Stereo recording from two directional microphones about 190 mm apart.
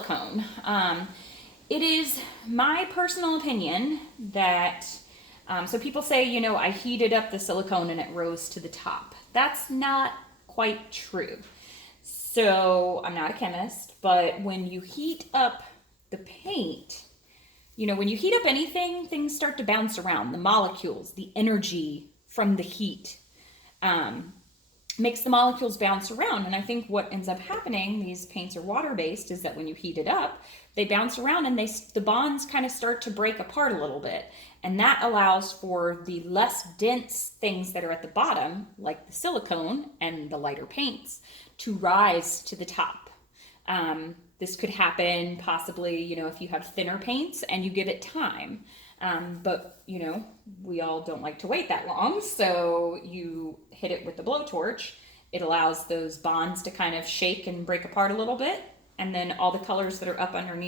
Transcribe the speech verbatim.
silicone. Um, it is my personal opinion that, um, so people say, you know, I heated up the silicone and it rose to the top. That's not quite true. So I'm not a chemist, but when you heat up the paint, you know, when you heat up anything, things start to bounce around. The molecules, the energy from the heat um, makes the molecules bounce around. And I think what ends up happening, these paints are water-based, is that when you heat it up, they bounce around and they the bonds kind of start to break apart a little bit. And that allows for the less dense things that are at the bottom, like the silicone and the lighter paints, to rise to the top. Um, this could happen possibly, you know, if you have thinner paints and you give it time. Um, but, you know, we all don't like to wait that long. So you hit it with the blowtorch. It allows those bonds to kind of shake and break apart a little bit. And then all the colors that are up underneath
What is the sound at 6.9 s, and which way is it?
A woman's voice, 30° left (ahead or behind).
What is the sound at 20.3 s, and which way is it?
A woman's voice, 30° left (ahead or behind).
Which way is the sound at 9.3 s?
25° left (ahead or behind).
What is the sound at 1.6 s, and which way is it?
A woman's voice, 25° left (ahead or behind).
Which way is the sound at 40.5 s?
35° left (ahead or behind).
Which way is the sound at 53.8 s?
30° left (ahead or behind).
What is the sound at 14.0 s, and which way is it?
A woman's voice, 30° left (ahead or behind).